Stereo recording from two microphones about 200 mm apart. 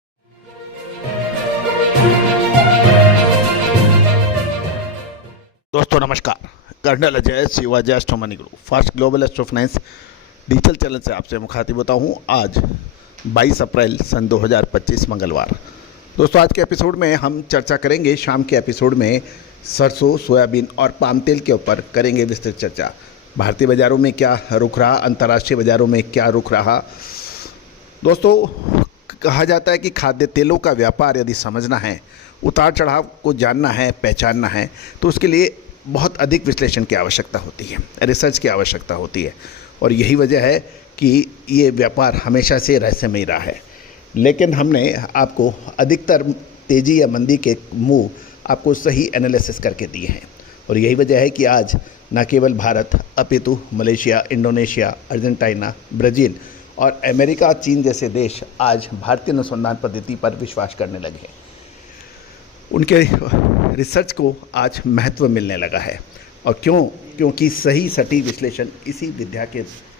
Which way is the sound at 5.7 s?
60° left (ahead or behind).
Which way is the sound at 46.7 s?
40° left (ahead or behind).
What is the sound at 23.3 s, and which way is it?
A man's voice, 60° left (ahead or behind).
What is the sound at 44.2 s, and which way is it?
A man's voice, 40° left (ahead or behind).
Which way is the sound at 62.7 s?
55° left (ahead or behind).